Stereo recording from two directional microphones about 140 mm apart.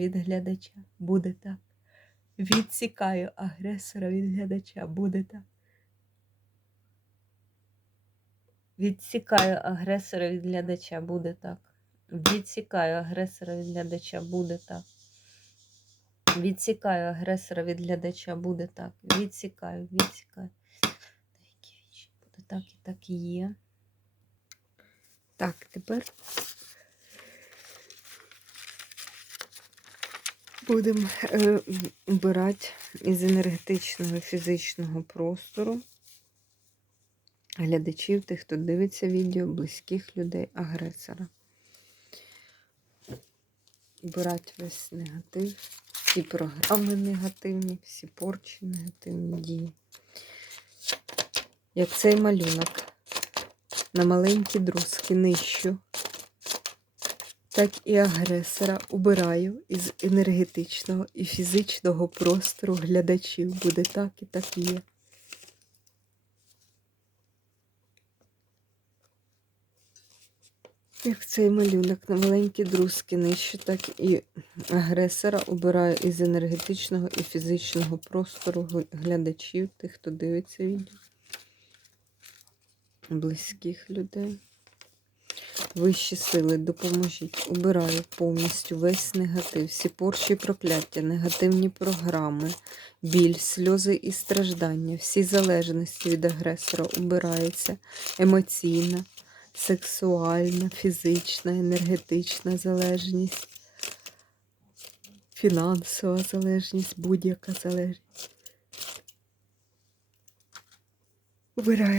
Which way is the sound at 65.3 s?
65° right (ahead or behind).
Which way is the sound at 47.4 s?
20° right (ahead or behind).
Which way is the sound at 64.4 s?
45° right (ahead or behind).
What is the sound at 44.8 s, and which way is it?
Speech, 30° right (ahead or behind).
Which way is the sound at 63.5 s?
50° right (ahead or behind).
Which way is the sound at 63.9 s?
35° right (ahead or behind).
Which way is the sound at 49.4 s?
35° right (ahead or behind).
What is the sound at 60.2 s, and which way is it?
Speech, 30° right (ahead or behind).